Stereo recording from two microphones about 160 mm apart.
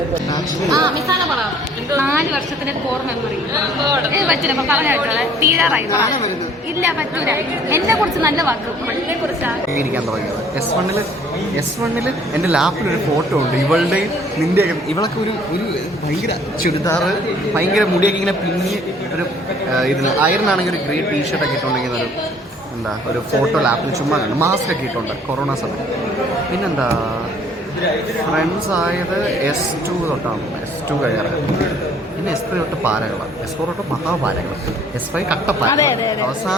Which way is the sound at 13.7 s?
Centre (ahead or behind).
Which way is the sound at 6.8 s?
15° right (ahead or behind).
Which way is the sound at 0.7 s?
25° right (ahead or behind).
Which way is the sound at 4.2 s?
5° right (ahead or behind).